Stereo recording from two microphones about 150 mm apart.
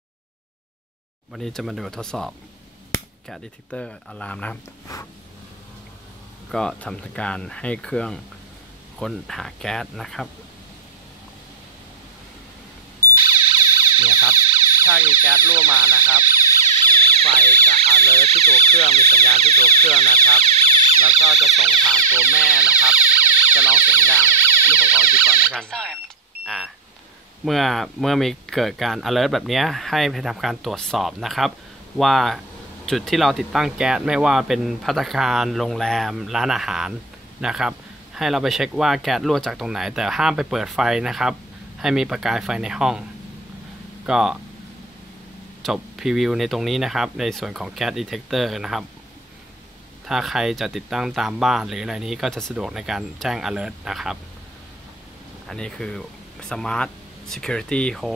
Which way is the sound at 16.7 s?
35° right (ahead or behind).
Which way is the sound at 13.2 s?
30° right (ahead or behind).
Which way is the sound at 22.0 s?
15° right (ahead or behind).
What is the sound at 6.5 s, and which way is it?
Speech, 5° left (ahead or behind).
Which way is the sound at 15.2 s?
10° right (ahead or behind).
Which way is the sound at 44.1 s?
5° right (ahead or behind).